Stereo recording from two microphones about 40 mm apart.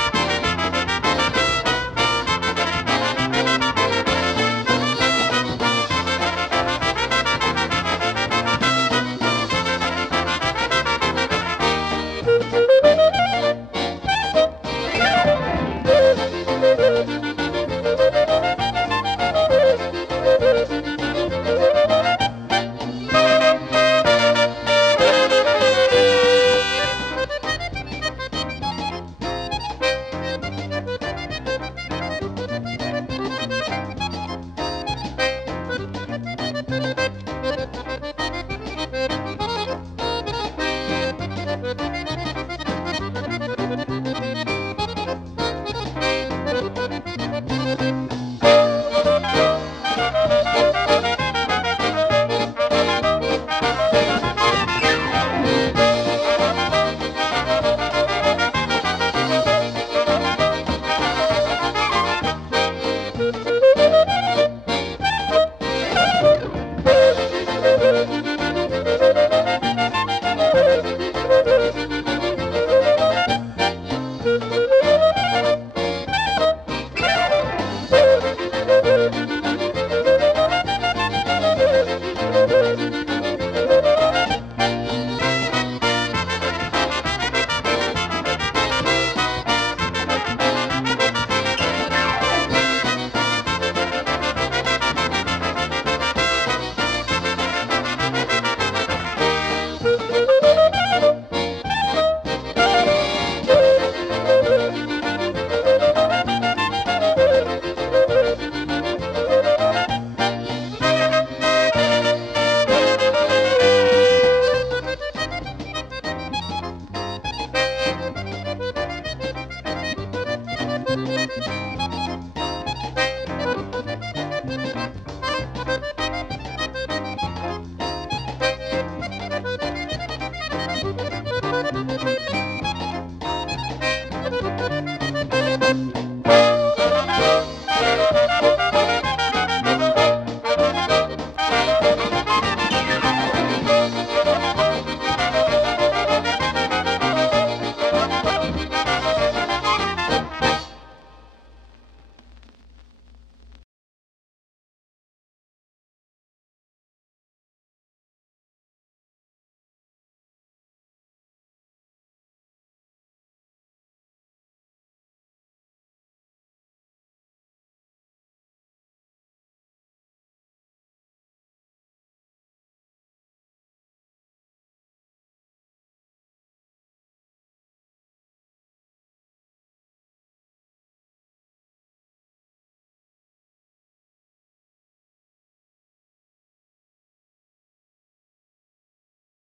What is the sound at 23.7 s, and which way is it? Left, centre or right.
Music, left.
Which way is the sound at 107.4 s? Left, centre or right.
Centre.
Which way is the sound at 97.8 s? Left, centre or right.
Left.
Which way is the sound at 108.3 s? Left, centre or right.
Centre.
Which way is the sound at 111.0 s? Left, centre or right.
Left.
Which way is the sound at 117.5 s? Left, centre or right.
Centre.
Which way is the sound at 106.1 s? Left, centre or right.
Right.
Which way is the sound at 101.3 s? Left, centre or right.
Centre.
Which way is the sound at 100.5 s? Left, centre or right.
Right.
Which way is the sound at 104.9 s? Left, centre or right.
Centre.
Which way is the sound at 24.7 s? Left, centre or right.
Left.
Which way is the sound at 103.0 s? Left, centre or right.
Centre.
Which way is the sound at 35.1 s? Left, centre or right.
Centre.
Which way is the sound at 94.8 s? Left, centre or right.
Left.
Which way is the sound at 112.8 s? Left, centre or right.
Left.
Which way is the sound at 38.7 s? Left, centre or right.
Centre.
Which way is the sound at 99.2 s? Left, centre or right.
Left.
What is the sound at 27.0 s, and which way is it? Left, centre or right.
Music, centre.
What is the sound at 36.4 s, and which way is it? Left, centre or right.
Accordion, centre.